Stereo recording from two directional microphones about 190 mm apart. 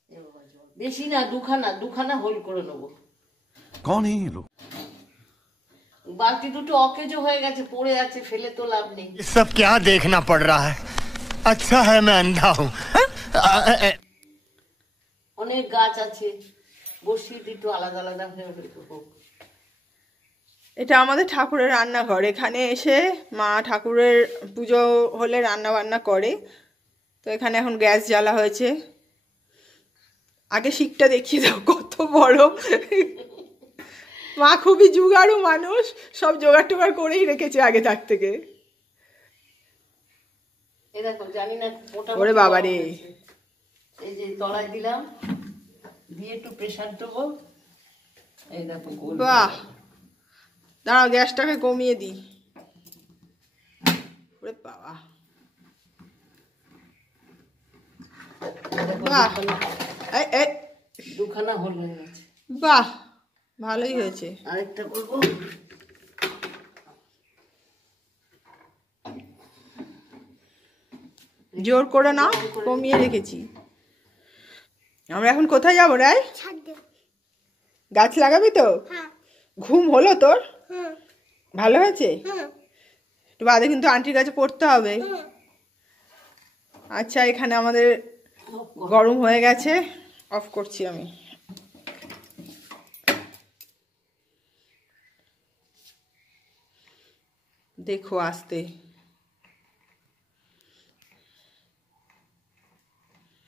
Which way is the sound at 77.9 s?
5° left (ahead or behind).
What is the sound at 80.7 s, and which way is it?
Hiccup, 5° right (ahead or behind).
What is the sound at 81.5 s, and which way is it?
A woman's voice, 5° left (ahead or behind).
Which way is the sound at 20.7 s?
Centre (ahead or behind).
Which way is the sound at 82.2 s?
5° right (ahead or behind).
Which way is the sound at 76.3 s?
15° right (ahead or behind).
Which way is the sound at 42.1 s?
5° left (ahead or behind).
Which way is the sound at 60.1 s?
Centre (ahead or behind).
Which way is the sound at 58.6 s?
Centre (ahead or behind).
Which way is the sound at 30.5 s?
Centre (ahead or behind).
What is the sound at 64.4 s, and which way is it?
Speech, 20° right (ahead or behind).